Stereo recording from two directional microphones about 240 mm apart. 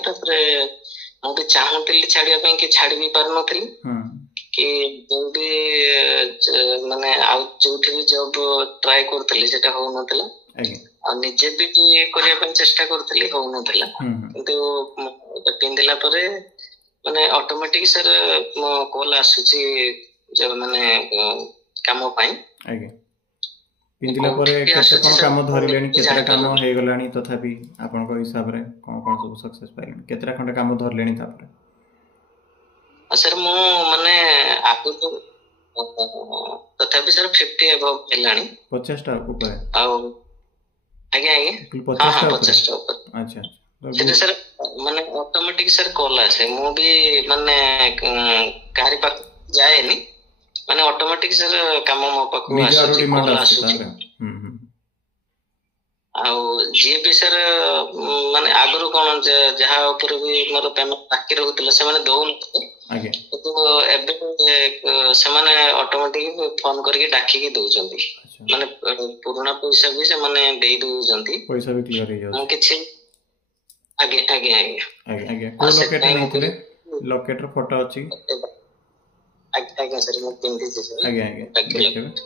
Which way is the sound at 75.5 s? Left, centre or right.
Centre.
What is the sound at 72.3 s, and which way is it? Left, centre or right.
Speech, centre.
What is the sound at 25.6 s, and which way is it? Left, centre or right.
Speech, centre.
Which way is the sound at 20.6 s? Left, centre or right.
Centre.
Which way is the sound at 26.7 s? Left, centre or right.
Left.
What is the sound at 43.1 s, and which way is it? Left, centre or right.
Speech, left.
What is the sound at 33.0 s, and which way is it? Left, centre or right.
Speech, centre.